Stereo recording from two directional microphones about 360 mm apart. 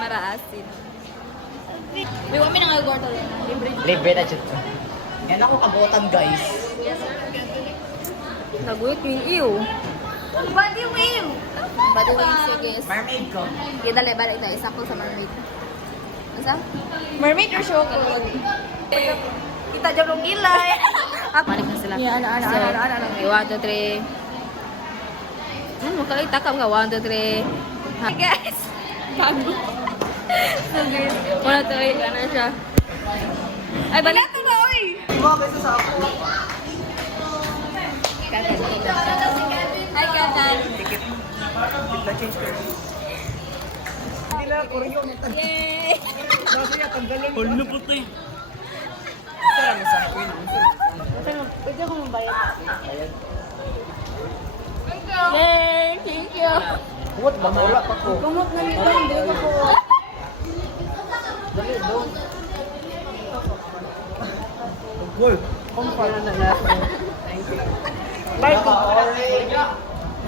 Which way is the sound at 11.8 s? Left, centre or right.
Centre.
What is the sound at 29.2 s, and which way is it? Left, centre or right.
Speech, centre.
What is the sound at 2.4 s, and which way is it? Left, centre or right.
A child's voice, centre.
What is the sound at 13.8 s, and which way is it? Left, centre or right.
A child's voice, centre.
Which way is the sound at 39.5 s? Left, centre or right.
Centre.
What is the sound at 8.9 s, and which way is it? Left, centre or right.
A woman's voice, centre.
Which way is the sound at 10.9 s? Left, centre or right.
Centre.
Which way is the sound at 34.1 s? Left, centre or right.
Centre.